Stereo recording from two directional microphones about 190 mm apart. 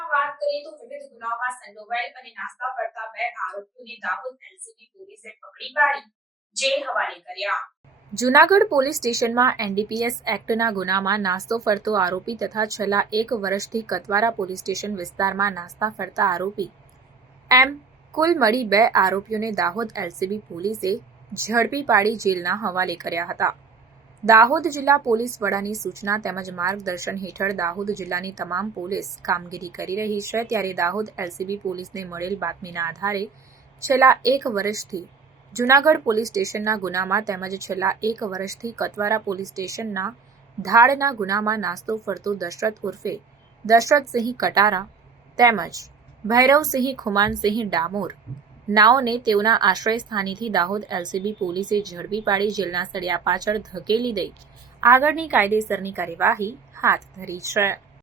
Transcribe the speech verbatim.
વાત કરીએ તો વિવિધ ગુનાઓમાં સંડોવાયેલ અને નાસ્તા ફરતા બે આરોપીઓને દાહોદ એલસીબી પોલીસે પકડી પાડી જેલ હવાલે કર્યા. જૂનાગઢ પોલીસ સ્ટેશનમાં એનડીપીએસ એક્ટના ગુનામાં નાસ્તો ફરતો આરોપી તથા છેલ્લા એક વર્ષથી કતવારા પોલીસ સ્ટેશન વિસ્તારમાં નાસ્તા ફરતા આરોપી એમ કુલ મળી બે આરોપીઓને દાહોદ એલસીબી પોલીસે ઝડપી પાડી જેલના હવાલે કર્યા હતા. દાહોદ જિલ્લા પોલીસ વડાની સૂચના તેમજ માર્ગદર્શન હેઠળ દાહોદ જિલ્લાની તમામ પોલીસ કામગીરી કરી રહી છે. ત્યારે દાહોદ એલસીબી પોલીસને મળેલ બાતમીના આધારે છેલ્લા એક વર્ષથી જૂનાગઢ પોલીસ સ્ટેશનના ગુનામાં તેમજ છેલ્લા એક વર્ષથી કતવારા પોલીસ સ્ટેશનના ધાડના ગુનામાં નાસ્તો ફરતો દશરથ ઉર્ફે દશરથસિંહ કટારા તેમજ ભૈરવસિંહ ખુમાનસિંહ ડામોર નાઓને તેઓના આશ્રય સ્થાનેથી દાહોદ એલસીબી પોલીસે ઝડપી પાડી જેલના સળિયા પાછળ ધકેલી દઈ આગળની કાયદેસરની કાર્યવાહી હાથ ધરી છે.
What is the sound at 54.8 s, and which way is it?
A woman's voice, 10° right (ahead or behind).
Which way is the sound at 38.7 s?
15° right (ahead or behind).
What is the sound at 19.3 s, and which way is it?
A woman's voice, 15° right (ahead or behind).